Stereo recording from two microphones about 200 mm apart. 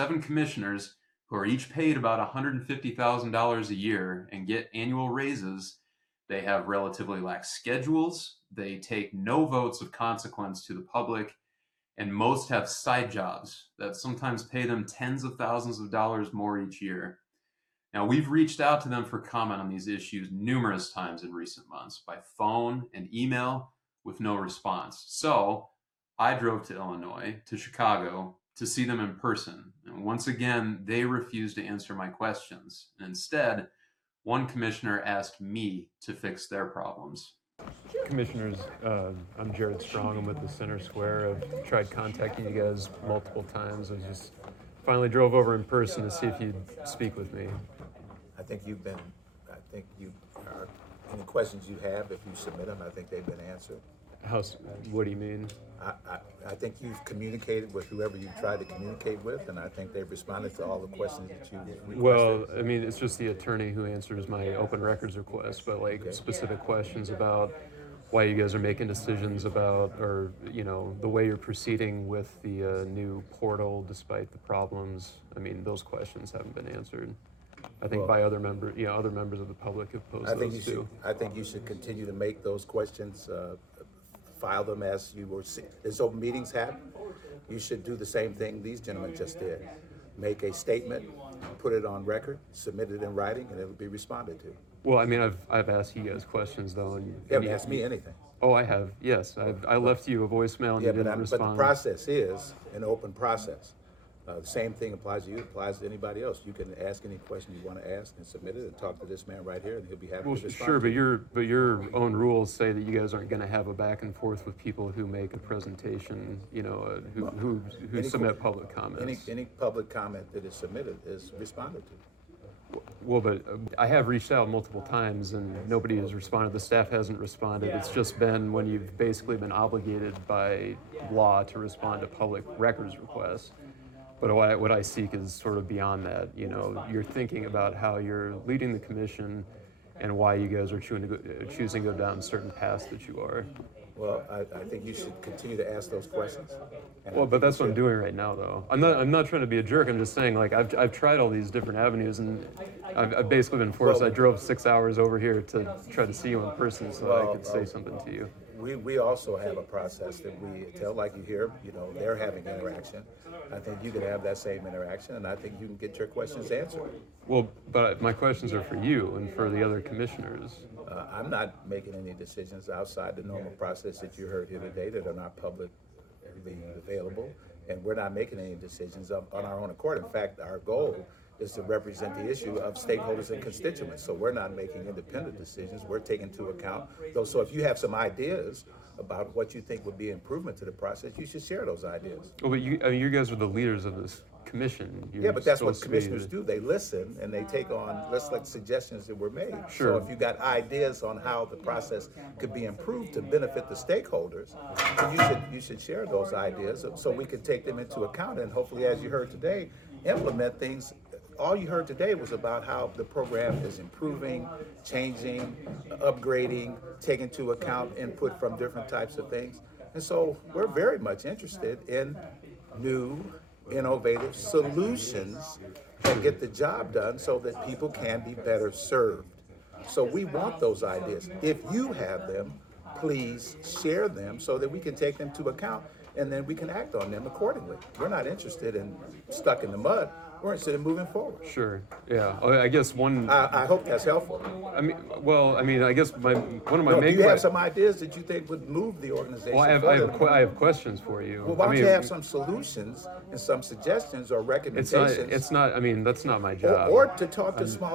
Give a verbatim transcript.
seven commissioners who are each paid about one hundred fifty thousand dollars a year and get annual raises. They have relatively lax schedules. They take no votes of consequence to the public, and most have side jobs that sometimes pay them tens of thousands of dollars more each year. Now, we've reached out to them for comment on these issues numerous times in recent months by phone and email with no response. So I drove to Illinois, to Chicago, to see them in person. And once again, they refused to answer my questions. And instead, one commissioner asked me to fix their problems. Commissioners, uh, I'm Jared Strong. I'm with the Center Square. I've tried contacting you guys multiple times. I just finally drove over in person to see if you'd speak with me. I think you've been, I think you are, any questions you have, if you submit them, I think they've been answered. How, what do you mean? I, I, I think you've communicated with whoever you tried to communicate with, and I think they've responded to all the questions that you requested. Well, I mean, it's just the attorney who answers my open records request, but like okay. specific questions about why you guys are making decisions about, or, you know, the way you're proceeding with the uh, new portal despite the problems. I mean, those questions haven't been answered. I think well, by other members, you know, other members of the public have posed I think those you too. Should, I think you should continue to make those questions, uh, file them as you were, as open meetings happen. You should do the same thing these gentlemen just did. Make a statement, put it on record, submit it in writing, and it'll be responded to. Well, I mean, I've I've asked you guys questions though, and you haven't asked me anything. Oh, I have. Yes, I've, I left you a voicemail and yeah, you didn't but respond. But the process is an open process. Uh, the same thing applies to you, applies to anybody else. You can ask any question you want to ask and submit it and talk to this man right here, and he'll be happy well, to respond. Sure, but your but your own rules say that you guys aren't going to have a back and forth with people who make a presentation, you know, uh, who well, who, who submit co- public comments. Any any public comment that is submitted is responded to. Well, but I have reached out multiple times and nobody has responded. The staff hasn't responded. It's just been when you've basically been obligated by law to respond to public records requests. But what I, what I seek is sort of beyond that. You know, you're thinking about how you're leading the commission and why you guys are choosing to go, choosing to go down certain paths that you are. Well, I, I think you should continue to ask those questions. Well, but that's what I'm doing right now, though. I'm not. I'm not trying to be a jerk. I'm just saying, like, I've I've tried all these different avenues, and I've, I've basically been forced. Well, I drove six hours over here to try to see you in person, so well, I could say uh, something to you. We we also have a process that we tell, like you hear, you know, they're having interaction. I think you can have that same interaction, and I think you can get your questions answered. Well, but my questions are for you and for the other commissioners. Uh, I'm not making any decisions outside the normal process that you heard here today that are not publicly available, and we're not making any decisions of, on our own accord. In fact, our goal is to represent the issue of stakeholders and constituents. So we're not making independent decisions. We're taking into account those. So if you have some ideas about what you think would be improvement to the process, you should share those ideas. Well, but you, I mean, you guys are the leaders of this commission. You're yeah, but that's what commissioners do. They listen and they take on, let's like suggestions that were made. Sure. So if you got ideas on how the process could be improved to benefit the stakeholders, then you should you should share those ideas so we can take them into account and hopefully, as you heard today, implement things. All you heard today was about how the program is improving, changing, upgrading, taking into account input from different types of things. And so we're very much interested in new, innovative solutions that get the job done so that people can be better served. So we want those ideas. If you have them, please share them so that we can take them into account and then we can act on them accordingly. We're not interested in stuck in the mud. We're interested in moving forward. Sure. Yeah. I guess one. I, I hope that's helpful. I mean, well, I mean, I guess my one of my no, main. Do you have some ideas that you think would move the organization? Well, I have, I have, qu- I have questions for you. Well, why don't I mean, you have some solutions and some suggestions or recommendations? It's not. It's not. I mean, that's not my job. Or, or to talk to I'm, small.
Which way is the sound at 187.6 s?
20° right (ahead or behind).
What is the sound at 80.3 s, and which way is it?
Speech, 20° right (ahead or behind).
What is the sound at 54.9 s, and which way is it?
Speech, 45° right (ahead or behind).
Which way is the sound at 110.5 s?
55° right (ahead or behind).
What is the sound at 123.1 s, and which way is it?
Speech, 55° right (ahead or behind).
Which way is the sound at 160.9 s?
15° right (ahead or behind).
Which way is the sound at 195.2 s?
20° right (ahead or behind).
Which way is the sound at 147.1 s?
50° right (ahead or behind).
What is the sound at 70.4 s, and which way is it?
Speech, 55° right (ahead or behind).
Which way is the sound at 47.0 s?
55° right (ahead or behind).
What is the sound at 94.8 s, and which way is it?
Speech, 50° right (ahead or behind).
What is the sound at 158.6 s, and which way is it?
A man's voice, 15° right (ahead or behind).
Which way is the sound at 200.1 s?
15° right (ahead or behind).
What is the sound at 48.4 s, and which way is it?
Speech, 15° right (ahead or behind).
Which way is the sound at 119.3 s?
20° right (ahead or behind).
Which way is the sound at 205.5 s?
15° right (ahead or behind).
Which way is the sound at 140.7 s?
50° right (ahead or behind).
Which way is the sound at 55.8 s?
15° right (ahead or behind).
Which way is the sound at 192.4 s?
55° right (ahead or behind).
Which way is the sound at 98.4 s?
55° right (ahead or behind).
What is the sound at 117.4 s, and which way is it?
Speech, 55° right (ahead or behind).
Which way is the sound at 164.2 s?
15° right (ahead or behind).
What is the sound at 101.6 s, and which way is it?
Speech, 20° right (ahead or behind).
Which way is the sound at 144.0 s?
15° right (ahead or behind).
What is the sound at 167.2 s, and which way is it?
Speech, 50° right (ahead or behind).